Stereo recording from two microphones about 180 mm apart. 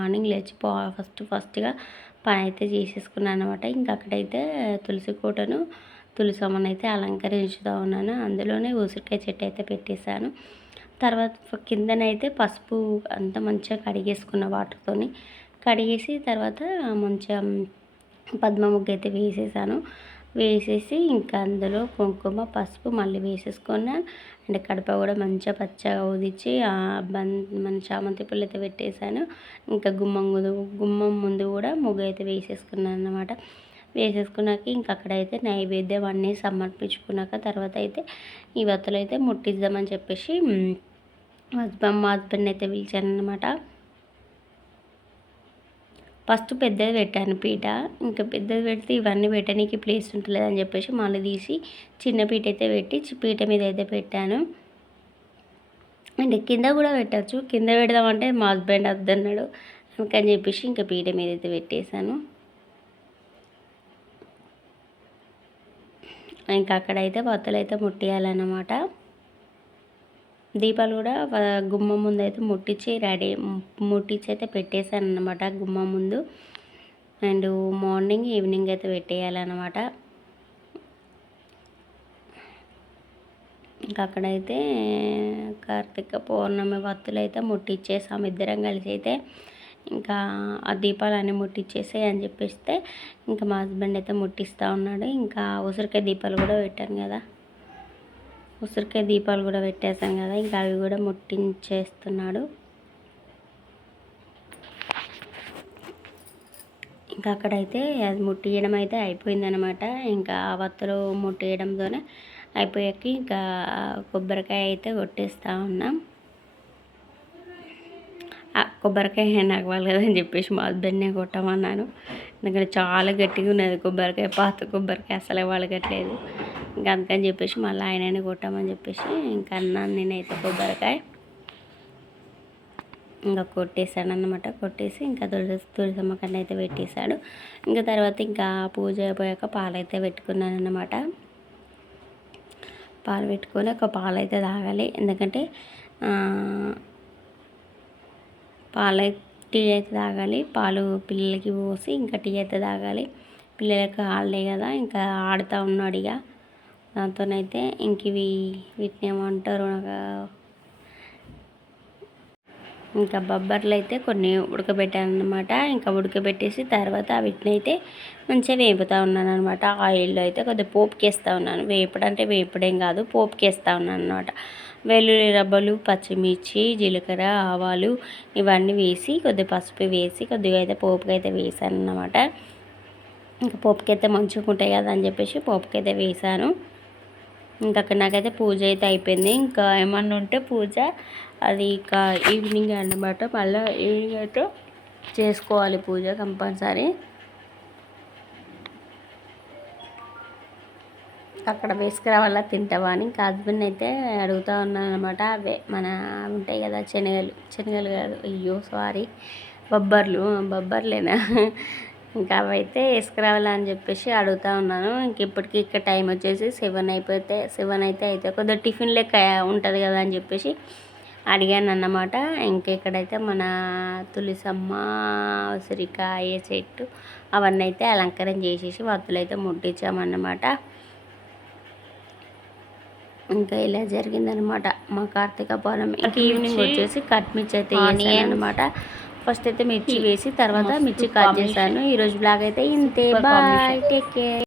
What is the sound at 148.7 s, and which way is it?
A woman's voice, 10° left (ahead or behind).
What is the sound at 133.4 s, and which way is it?
A woman's voice, 10° left (ahead or behind).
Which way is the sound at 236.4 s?
Centre (ahead or behind).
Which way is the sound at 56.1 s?
5° left (ahead or behind).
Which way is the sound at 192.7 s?
15° left (ahead or behind).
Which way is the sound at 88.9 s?
5° left (ahead or behind).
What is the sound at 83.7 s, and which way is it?
Speech, 5° left (ahead or behind).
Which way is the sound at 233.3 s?
15° left (ahead or behind).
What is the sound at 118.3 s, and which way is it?
Speech, 5° left (ahead or behind).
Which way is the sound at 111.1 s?
Centre (ahead or behind).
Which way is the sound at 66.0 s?
Centre (ahead or behind).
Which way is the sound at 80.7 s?
Centre (ahead or behind).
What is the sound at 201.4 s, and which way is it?
A woman's voice, 20° left (ahead or behind).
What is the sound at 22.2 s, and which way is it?
Speech, 5° left (ahead or behind).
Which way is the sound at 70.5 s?
5° left (ahead or behind).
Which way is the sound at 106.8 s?
10° left (ahead or behind).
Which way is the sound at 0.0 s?
Centre (ahead or behind).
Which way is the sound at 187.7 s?
5° left (ahead or behind).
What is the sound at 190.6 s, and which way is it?
Speech, 30° right (ahead or behind).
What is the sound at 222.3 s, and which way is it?
A woman's voice, 15° left (ahead or behind).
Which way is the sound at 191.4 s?
5° left (ahead or behind).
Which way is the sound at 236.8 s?
15° left (ahead or behind).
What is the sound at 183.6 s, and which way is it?
A woman's voice, 10° left (ahead or behind).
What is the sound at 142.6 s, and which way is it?
A woman's voice, 5° left (ahead or behind).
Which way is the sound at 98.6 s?
5° left (ahead or behind).